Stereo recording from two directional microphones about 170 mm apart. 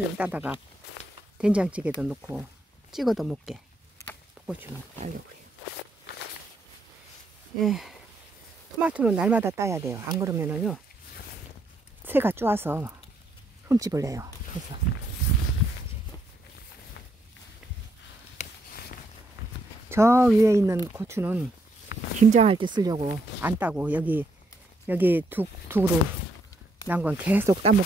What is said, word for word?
좀 따다가 된장찌개도 넣고 찍어도 먹게. 볶아주면 빨려버려. 예, 토마토는 날마다 따야 돼요. 안 그러면은요 새가 쪼아서 흠집을 내요. 그래서 저 위에 있는 고추는 김장할 때 쓰려고 안 따고 여기 여기 두, 두루 난 건 계속 따먹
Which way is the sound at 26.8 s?
10° right (ahead or behind).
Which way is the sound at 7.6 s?
Centre (ahead or behind).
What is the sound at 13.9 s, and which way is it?
Speech, 20° right (ahead or behind).